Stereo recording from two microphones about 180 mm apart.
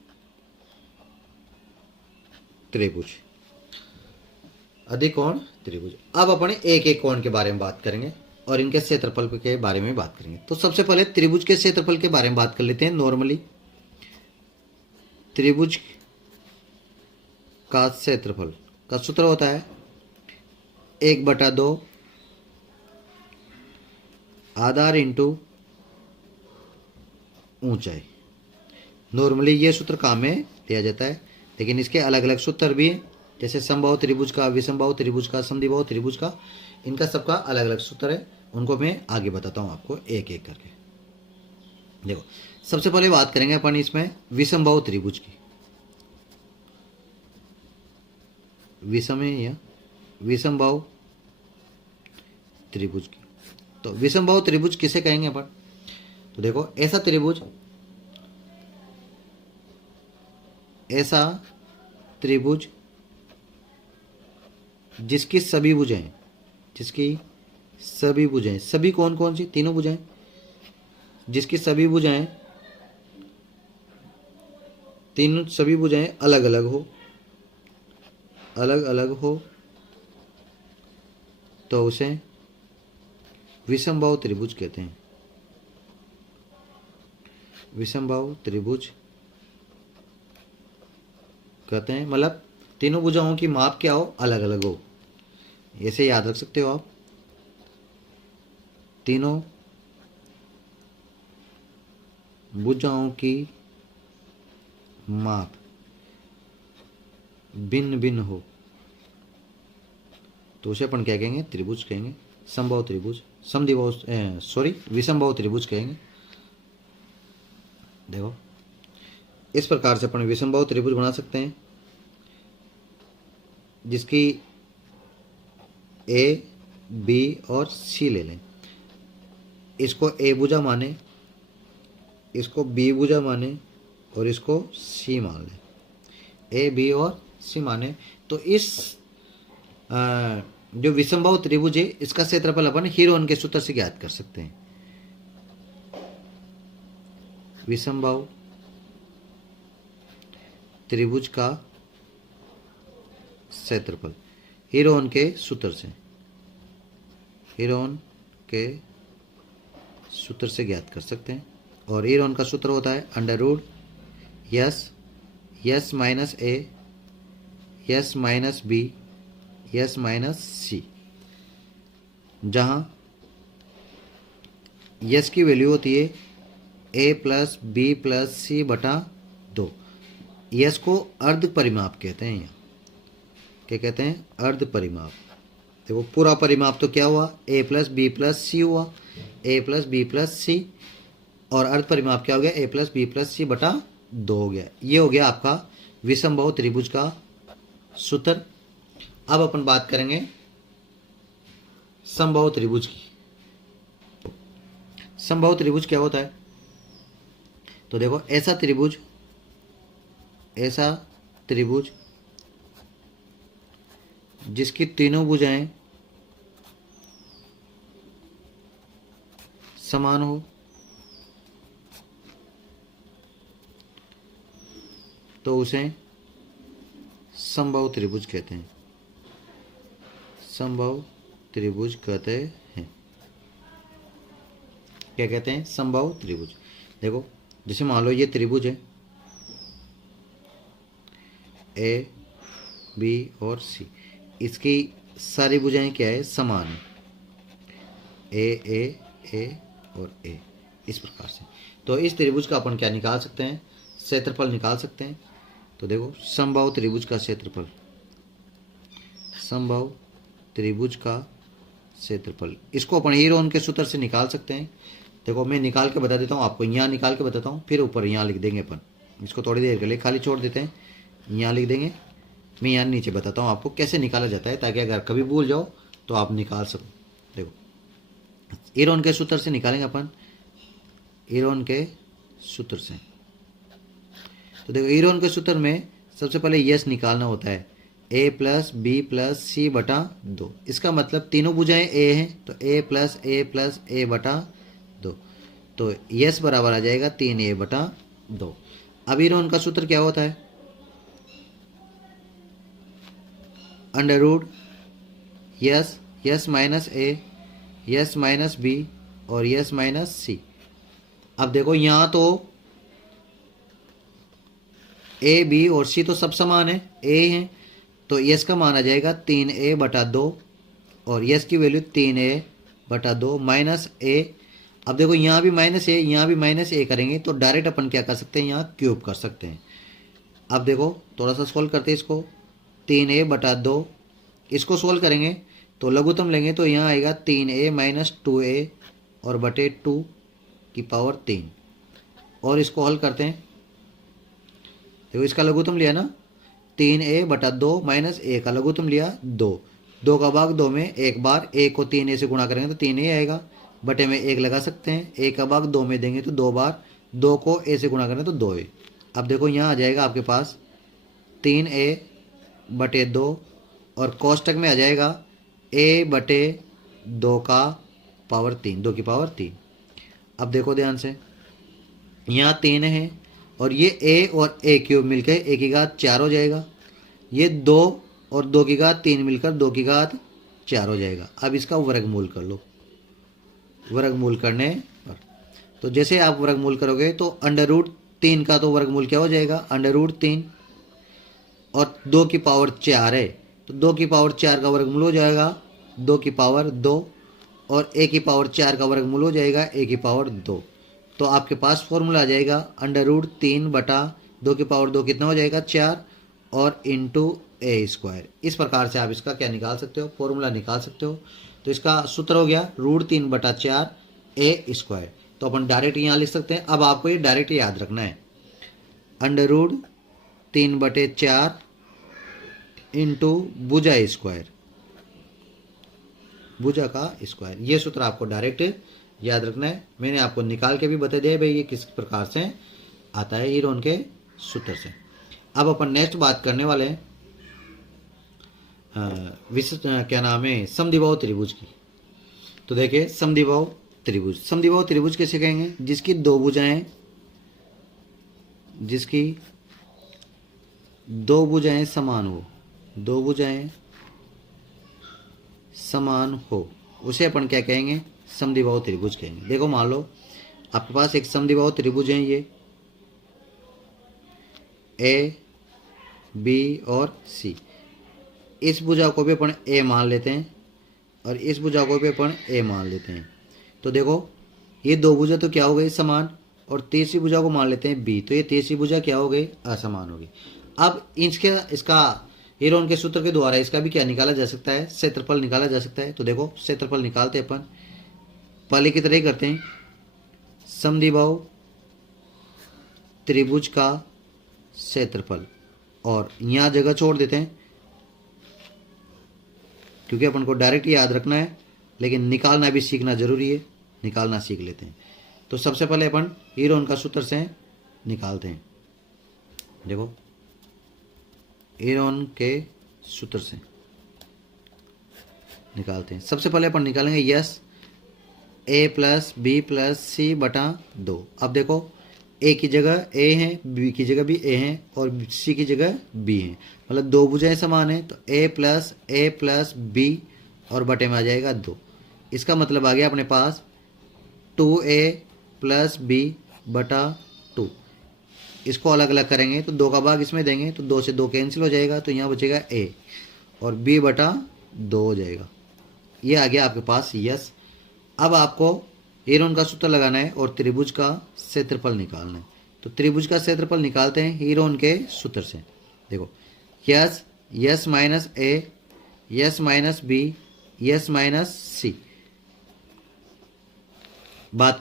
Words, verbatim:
त्रिभुज, अधिकोण त्रिभुज। अब अपने एक एक कोण के बारे में बात करेंगे और इनके क्षेत्रफल के बारे में बात करेंगे। तो सबसे पहले त्रिभुज के क्षेत्रफल के बारे में बात कर लेते हैं। नॉर्मली त्रिभुज का क्षेत्रफल का सूत्र होता है एक बटा दो आधार इंटू ऊंचाई। नॉर्मली ये सूत्र काम में लिया जाता है, लेकिन इसके अलग अलग सूत्र भी हैं, जैसे समबाहु त्रिभुज का, विषमबाहु त्रिभुज का, समद्विबाहु त्रिभुज का, इनका सबका अलग अलग सूत्र है। उनको मैं आगे बताता हूँ आपको एक एक करके। देखो सबसे पहले बात करेंगे अपन इसमें विषमबाहु त्रिभुज की। विषम है या विषमबाहु त्रिभुज की। तो विषमबाहु त्रिभुज किसे कहेंगे अपन? तो देखो ऐसा त्रिभुज ऐसा त्रिभुज जिसकी सभी भुजाएं जिसकी सभी भुजाएं सभी कौन कौन सी? तीनों भुजाएं, जिसकी सभी भुजाएं तीनों सभी भुजाएं अलग अलग हो अलग अलग हो तो उसे विषमबाहु त्रिभुज कहते हैं। विषमबाहु त्रिभुज कहते हैं, मतलब तीनों भुजाओं की माप क्या हो? अलग अलग हो। ऐसे याद रख सकते हो आप, तीनों भुजाओं की माप भिन्न भिन्न हो तो उसे अपन क्या कहेंगे? त्रिभुज कहेंगे। समबाहु त्रिभुज, समद्विबाहु सॉरी विषमबाहु त्रिभुज कहेंगे। देखो इस प्रकार से अपन विषमबाहु त्रिभुज बना सकते हैं, जिसकी ए बी और सी ले लें। इसको ए भुजा माने, इसको बी भुजा माने और इसको सी मान लें। ए बी और सी माने तो इस आ, जो विषमबाहु त्रिभुज है इसका क्षेत्रफल अपन हीरोन के सूत्र से ज्ञात कर सकते हैं। विषमबाहु त्रिभुज का क्षेत्रफल हीरोन के सूत्र से हीरोन के सूत्र से ज्ञात कर सकते हैं। और हीरोन का सूत्र होता है under root yes yes minus ए yes minus B yes minus सी, जहाँ यस की वैल्यू होती है ए प्लस बी प्लस सी बटा दो। यस को अर्ध परिमाप कहते हैं। यहाँ क्या कहते हैं? अर्ध परिमाप। देखो पूरा परिमाप तो क्या हुआ? ए प्लस बी प्लस सी हुआ, ए प्लस बी प्लस सी, और अर्ध परिमाप क्या हो गया? ए प्लस बी प्लस सी बटा दो हो गया। ये हो गया आपका विषमबाहु त्रिभुज का सूत्र। अब अपन बात करेंगे समबाहु त्रिभुज की। समबाहु त्रिभुज क्या होता है? तो देखो ऐसा त्रिभुज ऐसा त्रिभुज जिसकी तीनों भुजाएं समान हो तो उसे समबाहु त्रिभुज कहते हैं। समबाहु त्रिभुज कहते हैं। क्या कहते हैं? समबाहु त्रिभुज। देखो जैसे मान लो ये त्रिभुज है ए बी और सी, इसकी सारी भुजाएं क्या है? समान है, ए ए ए और ए, इस प्रकार से। तो इस त्रिभुज का अपन क्या निकाल सकते हैं? क्षेत्रफल निकाल सकते हैं। तो देखो समबाहु त्रिभुज का क्षेत्रफल समबाहु त्रिभुज का क्षेत्रफल इसको अपन हीरोन के सूत्र से निकाल सकते हैं। देखो मैं निकाल के बता देता हूँ आपको, यहाँ निकाल के बताता हूँ, फिर ऊपर यहाँ लिख देंगे अपन। इसको थोड़ी देर के लिए खाली छोड़ देते हैं, यहाँ लिख देंगे। मैं यहाँ नीचे बताता हूँ आपको कैसे निकाला जाता है, ताकि अगर कभी भूल जाओ तो आप निकाल सको। देखो हीरोन के सूत्र से निकालेंगे अपन, हीरोन के सूत्र से तो देखो हीरोन के सूत्र में सबसे पहले यस निकालना होता है, ए प्लस बी प्लस सी बटा दो। इसका मतलब तीनों भुजाएं ए हैं तो ए प्लस ए प्लस ए बटा दो, तो यस बराबर आ जाएगा तीन ए बटा दो। अब हीरोन का सूत्र क्या होता है, under root yes yes minus ए यस माइनस बी और यस माइनस सी। अब देखो यहाँ तो ए बी और सी तो सब समान है, ए हैं, तो यस का मान आ जाएगा तीन ए बटा दो और यस की वैल्यू तीन ए बटा दो माइनस ए। अब देखो यहाँ भी माइनस ए यहाँ भी माइनस ए करेंगे तो डायरेक्ट अपन क्या कर सकते हैं, यहाँ क्यूब कर सकते हैं। अब देखो थोड़ा सा सोल्व करते हैं इसको, तीन ए बटा दो, इसको सोल्व करेंगे तो लघुत्तम लेंगे तो यहाँ आएगा तीन ए माइनस टू ए और बटे टू की पावर तीन, और इसको हल करते हैं। देखो इसका लघुत्तम लिया ना, तीन ए बटा दो माइनस ए का लघुत्तम लिया दो, दो का भाग दो में एक बार, एक को तीन ए से गुणा करेंगे तो तीन ए आएगा, बटे में एक लगा सकते हैं, एक का भाग दो में देंगे तो दो बार, दो को ए से गुणा करें तो दो ए। अब देखो यहाँ आ जाएगा आपके पास तीन ए बटे दो और कोष्टक में आ जाएगा ए बटे दो का पावर तीन, दो की पावर तीन। अब देखो ध्यान से, यहाँ तीन है और ये ए और ए क्यूब मिलकर ए की घात चार हो जाएगा, ये दो और दो की घात तीन मिलकर दो की घात चार हो जाएगा। अब इसका वर्गमूल कर लो, वर्गमूल करने पर तो जैसे आप वर्गमूल करोगे तो अंडर रूट तीन का तो वर्गमूल क्या हो जाएगा, अंडर रूट तीन, और दो की पावर चार है तो दो की पावर चार का वर्गमूल हो जाएगा दो की पावर दो, और ए की पावर चार का वर्गमूल हो जाएगा ए की पावर दो। तो आपके पास फॉर्मूला आ जाएगा अंडर रूट तीन बटा दो की पावर दो कितना हो जाएगा चार और इंटू ए स्क्वायर। इस प्रकार से आप इसका क्या निकाल सकते हो, फॉर्मूला निकाल सकते हो। तो इसका सूत्र हो गया रूट तीन बटा चार ए स्क्वायर। तो अपन डायरेक्ट यहाँ लिख सकते हैं। अब आपको ये डायरेक्ट याद रखना है, अंडर रूट तीन बटे चार इंटू भुजा स्क्वायर, भुजा का स्क्वायर, ये सूत्र आपको डायरेक्ट याद रखना है। मैंने आपको निकाल के भी बता दिया भाई ये किस प्रकार से आता है हीरोन के सूत्र से। अब अपन नेक्स्ट बात करने वाले हैं विशिष्ट क्या नाम है, समद्विबाहु त्रिभुज की। तो देखिए समद्विबाहु त्रिभुज, समद्विबाहु त्रिभुज कैसे कहेंगे, जिसकी दो भुजाएं जिसकी दो भुजाएं समान हो, दो भुजाएं समान हो उसे अपन क्या कहेंगे, समद्विबाहु त्रिभुज कहेंगे। देखो मान लो आपके पास एक समद्विबाहु त्रिभुज है, ये ए बी और सी। इस भुजा को भी अपन ए मान लेते हैं और इस भुजा को भी अपन ए मान लेते हैं। तो देखो ये दो भुजा तो क्या हो गई समान, और तीसरी भुजा को मान लेते हैं बी, तो ये तीसरी भुजा क्या हो गई असमान हो गई। अब इसके इसका हीरोन के सूत्र के द्वारा इसका भी क्या निकाला जा सकता है, क्षेत्रफल निकाला जा सकता है। तो देखो क्षेत्रफल निकालते हैं अपन, पहले की तरह ही करते हैं, समद्विबाहु त्रिभुज का क्षेत्रफल, और यहाँ जगह छोड़ देते हैं क्योंकि अपन को डायरेक्ट याद रखना है, लेकिन निकालना भी सीखना जरूरी है, निकालना सीख लेते हैं। तो सबसे पहले अपन हीरोन का सूत्र से निकालते हैं। देखो हीरोन के सूत्र से निकालते हैं। सबसे पहले अपन निकालेंगे यस ए प्लस बी प्लस सी बटा दो। अब देखो ए की जगह ए है, बी की जगह भी ए है और सी की जगह बी है, मतलब दो भुजाएं समान है। तो ए प्लस ए प्लस बी और बटे में आ जाएगा दो। इसका मतलब आ गया अपने पास टू ए प्लस बी बटा टू। इसको अलग अलग करेंगे तो दो का भाग इसमें देंगे तो दो से दो कैंसिल हो जाएगा, तो यहाँ बचेगा ए और बी बटा दो हो जाएगा। ये आ गया आपके पास यस। अब आपको हीरोन का सूत्र लगाना है और त्रिभुज का क्षेत्रफल निकालना है। तो त्रिभुज का क्षेत्रफल निकालते हैं हीरोन के सूत्र से। देखो यस यस माइनस ए yes minus B yes minus सी। बात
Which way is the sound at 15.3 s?
50° right (ahead or behind).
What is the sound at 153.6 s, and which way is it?
Speech, 50° right (ahead or behind).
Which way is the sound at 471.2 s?
45° right (ahead or behind).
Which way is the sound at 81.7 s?
50° right (ahead or behind).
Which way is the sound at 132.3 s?
45° right (ahead or behind).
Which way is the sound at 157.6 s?
55° right (ahead or behind).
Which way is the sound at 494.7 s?
50° right (ahead or behind).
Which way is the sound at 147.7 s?
50° right (ahead or behind).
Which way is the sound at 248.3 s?
50° right (ahead or behind).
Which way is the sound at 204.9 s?
55° right (ahead or behind).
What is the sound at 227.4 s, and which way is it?
Speech, 50° right (ahead or behind).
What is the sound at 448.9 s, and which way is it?
Speech, 45° right (ahead or behind).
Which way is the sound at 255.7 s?
55° right (ahead or behind).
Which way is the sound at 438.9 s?
40° right (ahead or behind).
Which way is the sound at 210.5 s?
50° right (ahead or behind).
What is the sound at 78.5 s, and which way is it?
A man's voice, 40° right (ahead or behind).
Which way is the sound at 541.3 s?
50° right (ahead or behind).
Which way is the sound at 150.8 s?
55° right (ahead or behind).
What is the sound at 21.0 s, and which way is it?
Speech, 45° right (ahead or behind).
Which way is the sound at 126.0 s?
45° right (ahead or behind).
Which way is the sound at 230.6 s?
50° right (ahead or behind).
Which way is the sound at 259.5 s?
55° right (ahead or behind).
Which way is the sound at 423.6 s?
45° right (ahead or behind).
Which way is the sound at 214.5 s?
50° right (ahead or behind).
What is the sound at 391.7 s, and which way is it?
Speech, 45° right (ahead or behind).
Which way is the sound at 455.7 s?
45° right (ahead or behind).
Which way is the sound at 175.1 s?
45° right (ahead or behind).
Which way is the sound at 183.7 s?
50° right (ahead or behind).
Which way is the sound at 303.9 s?
50° right (ahead or behind).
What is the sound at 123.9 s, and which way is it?
Speech, 40° right (ahead or behind).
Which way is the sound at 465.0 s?
45° right (ahead or behind).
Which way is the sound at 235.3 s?
40° right (ahead or behind).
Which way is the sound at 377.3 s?
45° right (ahead or behind).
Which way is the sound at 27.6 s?
45° right (ahead or behind).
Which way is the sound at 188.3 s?
50° right (ahead or behind).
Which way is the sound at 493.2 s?
50° right (ahead or behind).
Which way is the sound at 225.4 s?
55° right (ahead or behind).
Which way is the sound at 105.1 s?
45° right (ahead or behind).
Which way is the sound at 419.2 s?
45° right (ahead or behind).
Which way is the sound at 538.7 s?
50° right (ahead or behind).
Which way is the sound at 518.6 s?
50° right (ahead or behind).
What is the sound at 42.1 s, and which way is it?
Speech, 45° right (ahead or behind).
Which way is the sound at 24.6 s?
45° right (ahead or behind).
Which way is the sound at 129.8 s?
45° right (ahead or behind).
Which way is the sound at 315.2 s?
45° right (ahead or behind).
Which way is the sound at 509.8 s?
50° right (ahead or behind).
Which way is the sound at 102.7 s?
45° right (ahead or behind).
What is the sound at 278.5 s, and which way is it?
Speech, 50° right (ahead or behind).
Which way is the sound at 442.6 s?
35° right (ahead or behind).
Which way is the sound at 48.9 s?
50° right (ahead or behind).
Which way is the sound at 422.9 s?
45° right (ahead or behind).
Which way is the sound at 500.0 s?
50° right (ahead or behind).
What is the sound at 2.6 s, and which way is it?
Speech, 45° right (ahead or behind).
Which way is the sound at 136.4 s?
40° right (ahead or behind).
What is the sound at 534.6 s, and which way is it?
Speech, 50° right (ahead or behind).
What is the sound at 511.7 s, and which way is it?
Speech, 55° right (ahead or behind).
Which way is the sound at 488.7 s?
50° right (ahead or behind).